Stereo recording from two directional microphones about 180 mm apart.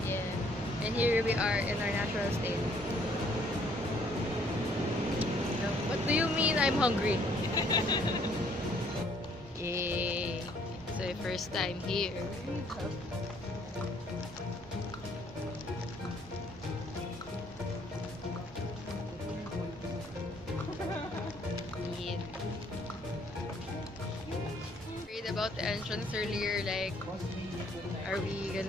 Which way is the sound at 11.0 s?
Centre (ahead or behind).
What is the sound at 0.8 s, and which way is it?
Speech, 10° right (ahead or behind).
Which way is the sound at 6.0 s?
5° right (ahead or behind).